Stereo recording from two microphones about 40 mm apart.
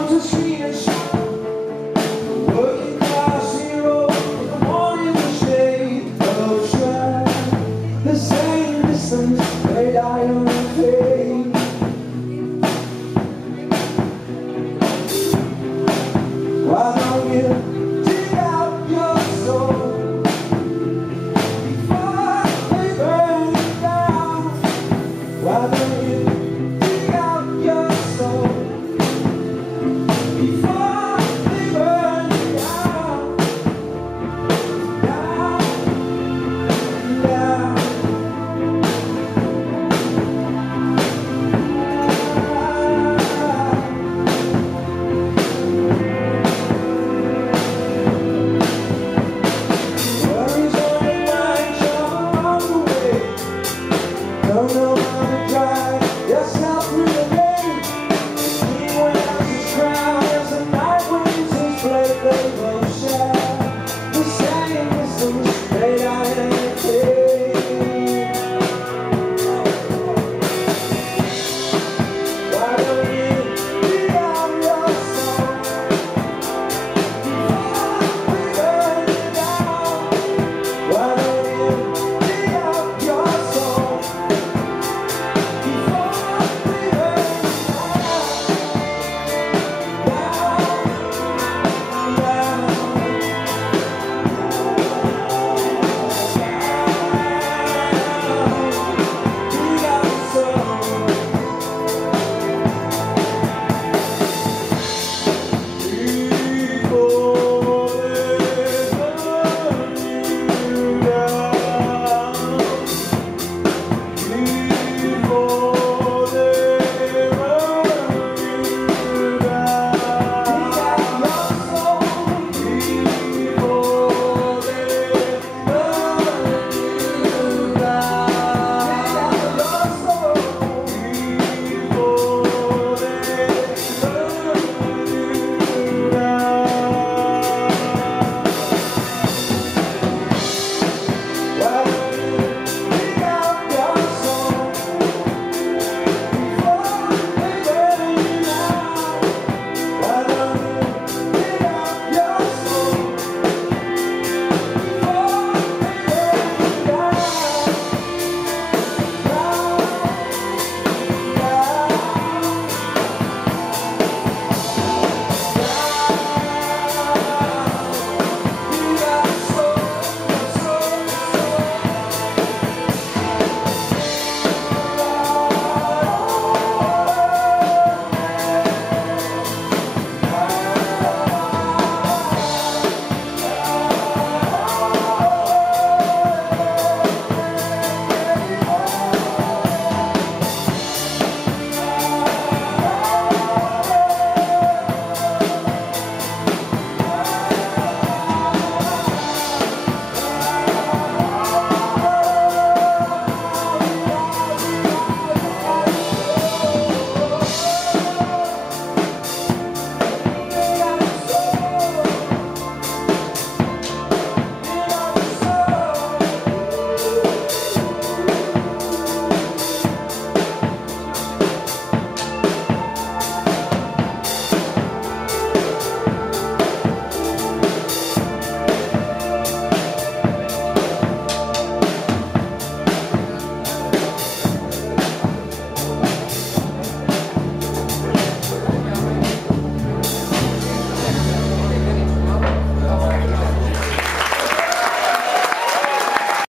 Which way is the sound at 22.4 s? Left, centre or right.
Centre.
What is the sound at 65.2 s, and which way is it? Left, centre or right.
Music, centre.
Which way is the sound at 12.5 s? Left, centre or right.
Centre.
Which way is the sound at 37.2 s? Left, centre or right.
Centre.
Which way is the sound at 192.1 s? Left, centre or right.
Centre.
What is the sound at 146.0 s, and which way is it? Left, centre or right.
Music, centre.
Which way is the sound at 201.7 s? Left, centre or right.
Centre.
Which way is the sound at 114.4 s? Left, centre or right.
Centre.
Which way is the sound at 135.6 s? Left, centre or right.
Centre.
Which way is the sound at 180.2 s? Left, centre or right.
Centre.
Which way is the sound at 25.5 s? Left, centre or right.
Centre.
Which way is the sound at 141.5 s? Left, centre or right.
Centre.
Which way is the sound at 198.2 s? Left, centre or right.
Centre.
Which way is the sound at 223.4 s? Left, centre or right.
Centre.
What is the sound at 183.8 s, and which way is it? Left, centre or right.
Music, centre.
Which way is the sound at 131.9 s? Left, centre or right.
Centre.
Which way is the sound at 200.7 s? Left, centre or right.
Centre.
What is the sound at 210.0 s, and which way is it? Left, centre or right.
Drum, centre.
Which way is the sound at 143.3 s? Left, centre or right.
Left.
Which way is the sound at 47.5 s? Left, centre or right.
Centre.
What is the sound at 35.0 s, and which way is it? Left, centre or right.
Music, centre.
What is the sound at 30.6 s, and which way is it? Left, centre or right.
Music, centre.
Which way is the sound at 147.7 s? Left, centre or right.
Centre.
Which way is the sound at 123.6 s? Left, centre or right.
Centre.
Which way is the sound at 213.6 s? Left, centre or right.
Centre.